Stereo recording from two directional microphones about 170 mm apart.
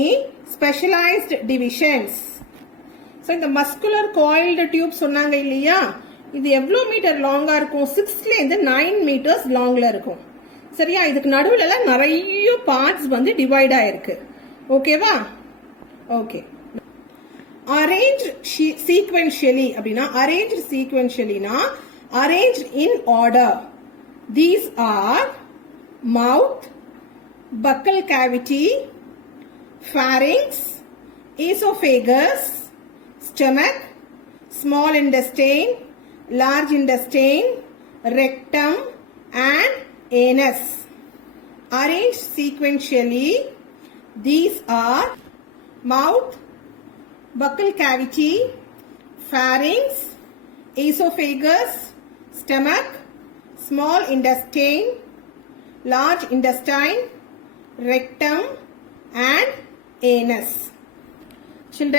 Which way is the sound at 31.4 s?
60° left (ahead or behind).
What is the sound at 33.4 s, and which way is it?
A woman's voice, 55° left (ahead or behind).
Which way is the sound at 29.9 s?
45° left (ahead or behind).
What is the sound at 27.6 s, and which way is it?
A woman's voice, 60° left (ahead or behind).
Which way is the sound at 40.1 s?
70° left (ahead or behind).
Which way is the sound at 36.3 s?
65° left (ahead or behind).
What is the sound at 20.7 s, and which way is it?
A woman's voice, 65° left (ahead or behind).